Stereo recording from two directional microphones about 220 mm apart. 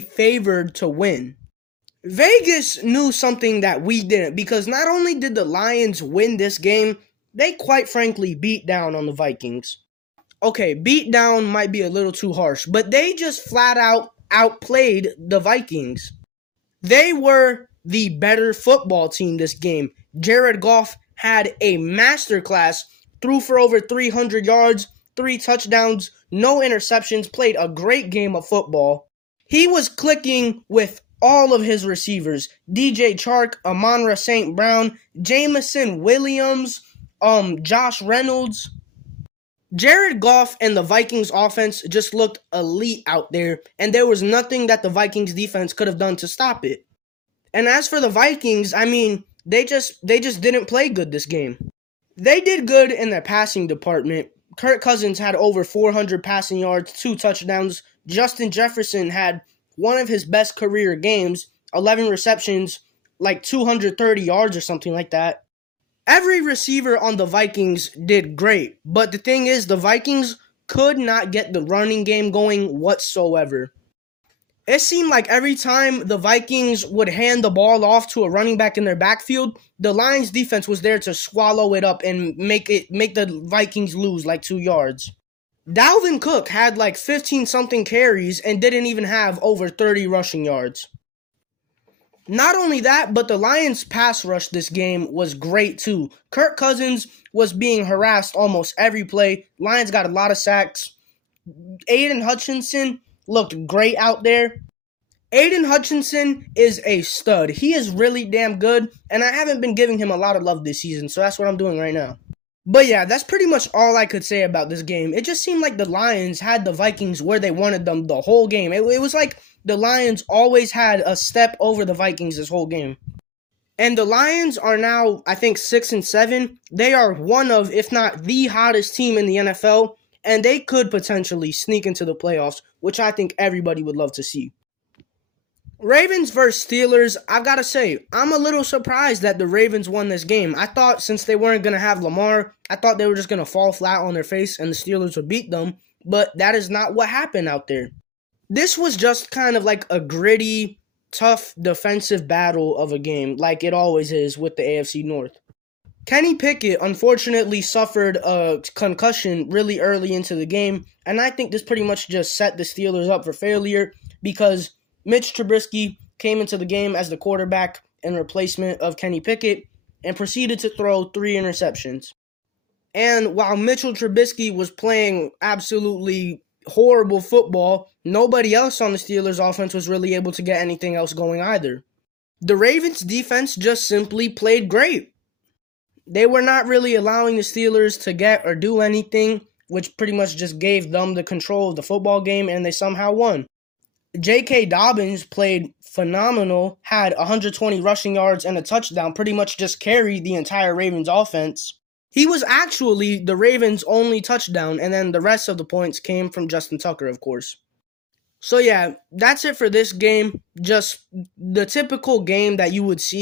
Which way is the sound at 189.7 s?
40° left (ahead or behind).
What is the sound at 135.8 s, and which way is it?
Speech, 50° left (ahead or behind).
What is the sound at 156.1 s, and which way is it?
Speech, 45° left (ahead or behind).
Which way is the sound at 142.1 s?
40° left (ahead or behind).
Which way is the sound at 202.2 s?
50° left (ahead or behind).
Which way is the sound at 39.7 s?
50° left (ahead or behind).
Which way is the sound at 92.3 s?
45° left (ahead or behind).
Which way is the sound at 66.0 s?
50° left (ahead or behind).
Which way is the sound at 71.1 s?
45° left (ahead or behind).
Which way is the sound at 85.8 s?
45° left (ahead or behind).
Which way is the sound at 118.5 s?
45° left (ahead or behind).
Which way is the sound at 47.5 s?
45° left (ahead or behind).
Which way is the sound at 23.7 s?
40° left (ahead or behind).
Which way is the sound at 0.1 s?
50° left (ahead or behind).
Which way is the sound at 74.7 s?
45° left (ahead or behind).